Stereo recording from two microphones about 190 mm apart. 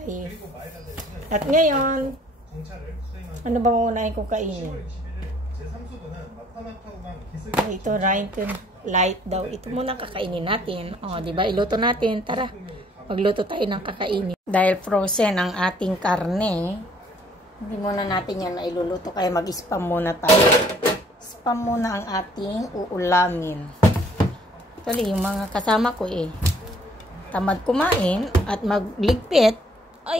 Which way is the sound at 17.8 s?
20° left (ahead or behind).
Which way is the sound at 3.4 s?
40° right (ahead or behind).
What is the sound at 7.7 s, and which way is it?
A woman's voice, 40° right (ahead or behind).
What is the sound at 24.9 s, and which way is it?
Speech, centre (ahead or behind).